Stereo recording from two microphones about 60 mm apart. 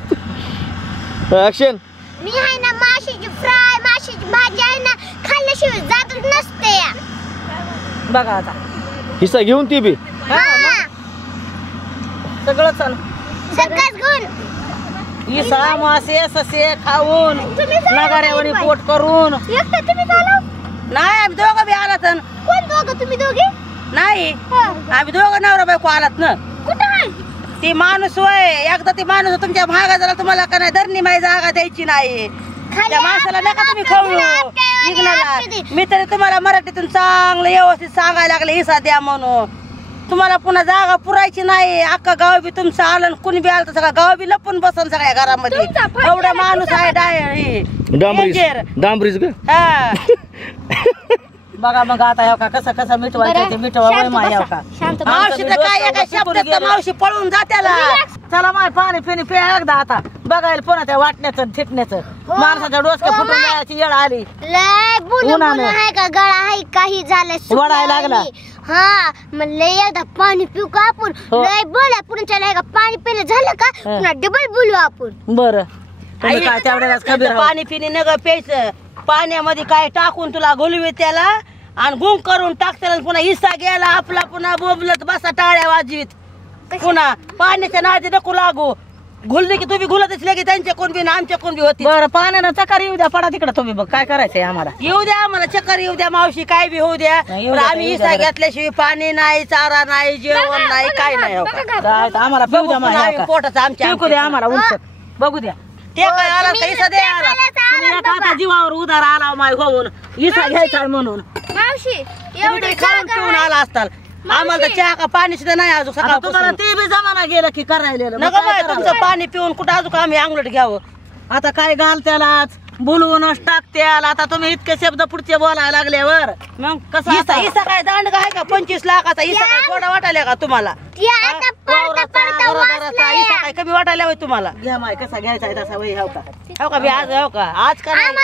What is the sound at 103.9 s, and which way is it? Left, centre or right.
Speech, left.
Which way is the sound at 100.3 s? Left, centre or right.
Centre.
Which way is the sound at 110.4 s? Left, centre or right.
Right.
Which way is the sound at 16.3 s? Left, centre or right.
Left.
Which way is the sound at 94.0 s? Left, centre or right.
Left.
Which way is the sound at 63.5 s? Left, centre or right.
Left.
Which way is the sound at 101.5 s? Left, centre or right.
Centre.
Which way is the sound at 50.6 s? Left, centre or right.
Centre.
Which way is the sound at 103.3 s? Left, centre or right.
Centre.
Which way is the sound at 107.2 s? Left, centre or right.
Left.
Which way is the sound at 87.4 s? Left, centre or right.
Centre.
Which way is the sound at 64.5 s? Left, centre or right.
Centre.